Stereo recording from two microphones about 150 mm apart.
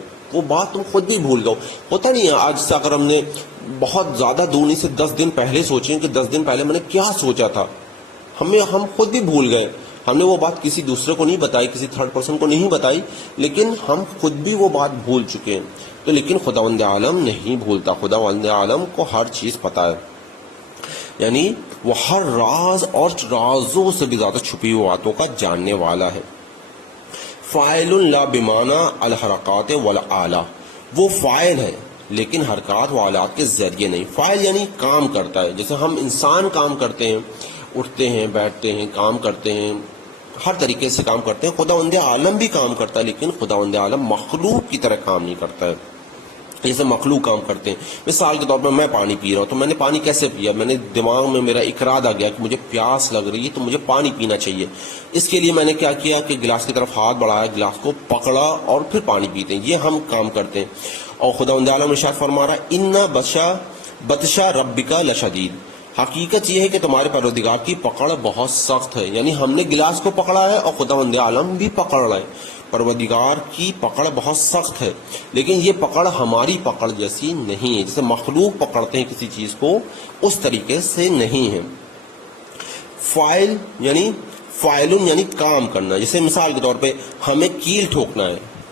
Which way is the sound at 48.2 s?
45° left (ahead or behind).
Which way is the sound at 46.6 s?
55° left (ahead or behind).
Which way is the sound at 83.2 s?
65° left (ahead or behind).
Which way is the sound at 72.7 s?
55° left (ahead or behind).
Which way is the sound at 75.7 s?
40° left (ahead or behind).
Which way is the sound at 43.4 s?
40° left (ahead or behind).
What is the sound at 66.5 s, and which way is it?
A man's voice, 55° left (ahead or behind).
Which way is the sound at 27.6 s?
60° left (ahead or behind).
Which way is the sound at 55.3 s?
45° left (ahead or behind).